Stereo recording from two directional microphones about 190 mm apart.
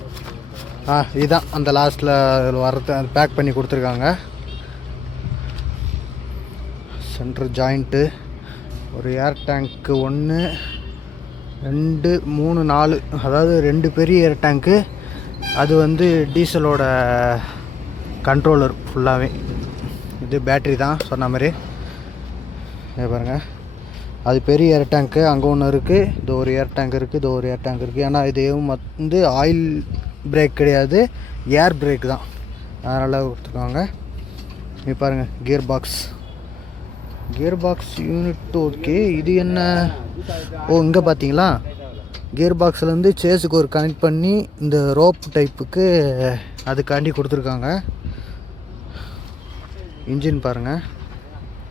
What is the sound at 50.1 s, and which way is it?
Speech, centre (ahead or behind).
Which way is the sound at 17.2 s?
Centre (ahead or behind).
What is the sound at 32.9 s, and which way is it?
Speech, 10° right (ahead or behind).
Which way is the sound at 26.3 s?
5° left (ahead or behind).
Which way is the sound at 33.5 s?
Centre (ahead or behind).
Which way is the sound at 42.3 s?
10° right (ahead or behind).